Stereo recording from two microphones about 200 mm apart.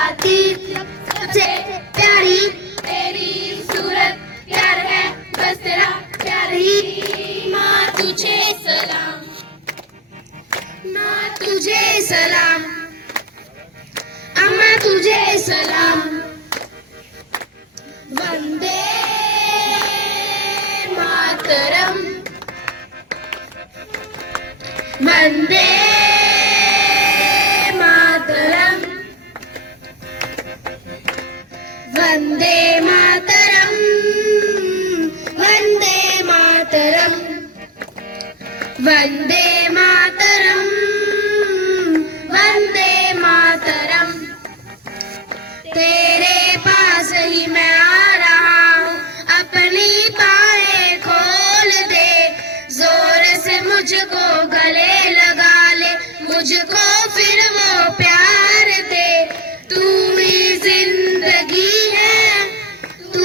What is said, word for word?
सबसे प्यारी तेरी सूरत प्यार है बस तेरा प्यार ही माँ तुझे सलाम माँ तुझे सलाम अम्मा तुझे सलाम वंदे मातरम वंदे मातरम वंदे मातरम वंदे मातरम वंदे मातरम वंदे मातरम तेरे पास ही मैं आ रहा हूँ अपनी बाहें खोल दे जोर से मुझको गले लगा ले मुझको फिर वो प्यार दे तू ही जिंदगी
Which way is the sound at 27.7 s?
55° right (ahead or behind).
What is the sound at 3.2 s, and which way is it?
Music, 55° right (ahead or behind).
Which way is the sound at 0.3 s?
55° right (ahead or behind).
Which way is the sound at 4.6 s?
55° right (ahead or behind).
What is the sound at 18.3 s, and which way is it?
Child singing, 55° right (ahead or behind).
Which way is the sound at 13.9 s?
55° right (ahead or behind).